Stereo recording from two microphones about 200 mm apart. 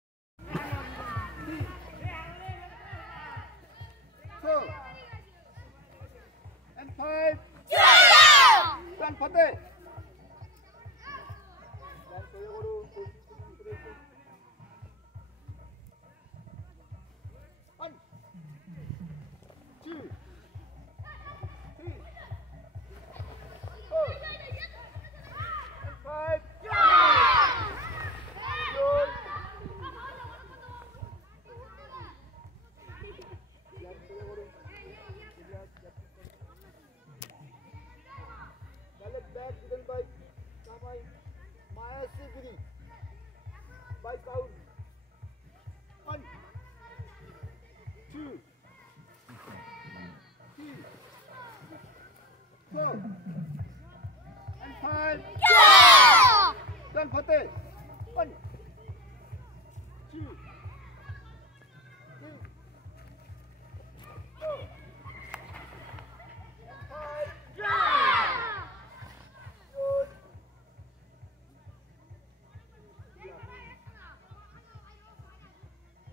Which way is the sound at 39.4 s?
25° left (ahead or behind).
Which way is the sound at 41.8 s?
25° left (ahead or behind).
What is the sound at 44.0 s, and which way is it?
Speech, 20° left (ahead or behind).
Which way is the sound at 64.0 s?
15° left (ahead or behind).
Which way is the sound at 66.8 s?
Centre (ahead or behind).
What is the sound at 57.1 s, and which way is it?
Music, 50° left (ahead or behind).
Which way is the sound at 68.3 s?
15° right (ahead or behind).